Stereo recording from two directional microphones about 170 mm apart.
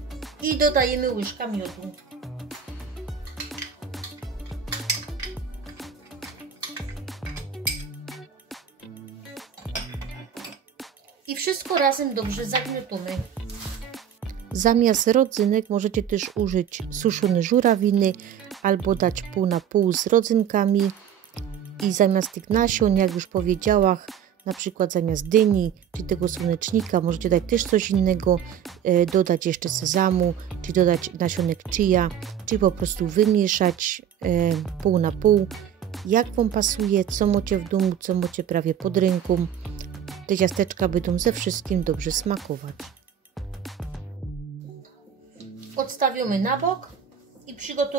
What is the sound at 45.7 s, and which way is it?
A woman's voice, 55° right (ahead or behind).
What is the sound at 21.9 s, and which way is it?
Speech, 50° right (ahead or behind).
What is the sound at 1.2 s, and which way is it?
Music, centre (ahead or behind).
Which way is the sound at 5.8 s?
Centre (ahead or behind).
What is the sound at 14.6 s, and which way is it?
Speech, 50° right (ahead or behind).